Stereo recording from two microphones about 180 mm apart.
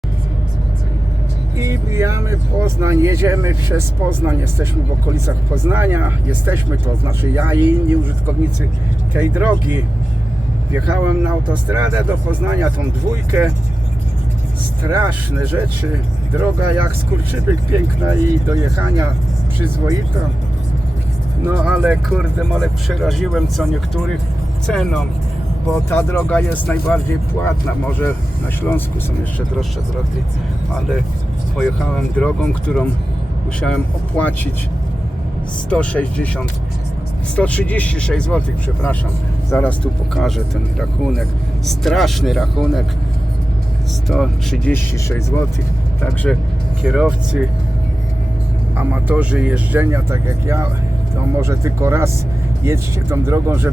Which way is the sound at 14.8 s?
20° right (ahead or behind).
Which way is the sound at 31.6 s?
5° left (ahead or behind).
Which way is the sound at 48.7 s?
10° right (ahead or behind).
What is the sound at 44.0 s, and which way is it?
Speech, centre (ahead or behind).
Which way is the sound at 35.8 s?
10° left (ahead or behind).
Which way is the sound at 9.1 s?
10° right (ahead or behind).